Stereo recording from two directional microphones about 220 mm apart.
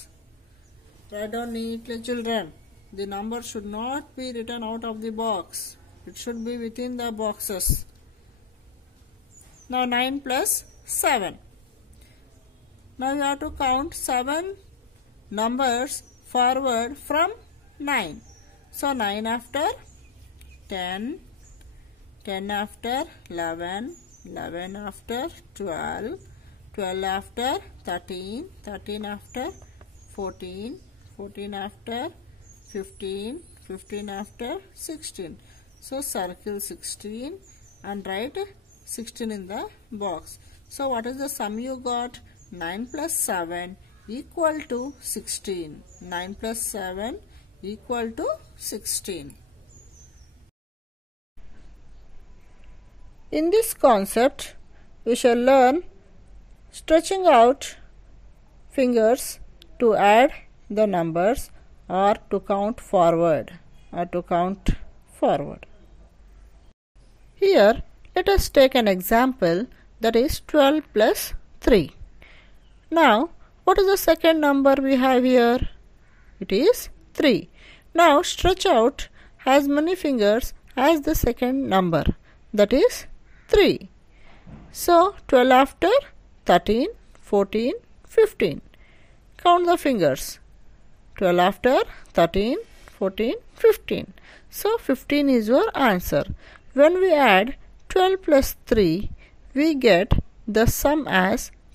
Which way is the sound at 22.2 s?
45° left (ahead or behind).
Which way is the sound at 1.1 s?
50° left (ahead or behind).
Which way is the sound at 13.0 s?
45° left (ahead or behind).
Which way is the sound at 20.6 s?
45° left (ahead or behind).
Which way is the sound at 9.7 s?
45° left (ahead or behind).